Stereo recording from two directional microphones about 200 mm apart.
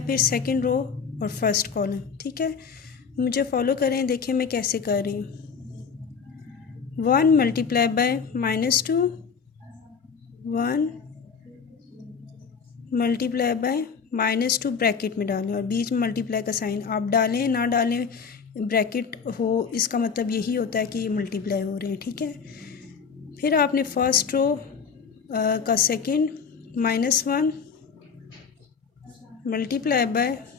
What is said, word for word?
फिर second row और first column. ठीक है, मुझे फॉलो करें, देखिए मैं कैसे कर रही हूँ। One multiply by minus two, one multiply by minus two bracket में डालें और बीच में मल्टीप्लाई का साइन आप डालें ना डालें, ब्रैकेट हो इसका मतलब यही होता है कि ये मल्टीप्लाई हो रहे हैं। ठीक है, फिर आपने फर्स्ट रो का second minus one multiply by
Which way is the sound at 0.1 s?
45° left (ahead or behind).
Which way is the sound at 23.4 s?
50° left (ahead or behind).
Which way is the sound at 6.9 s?
45° left (ahead or behind).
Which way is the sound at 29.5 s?
50° left (ahead or behind).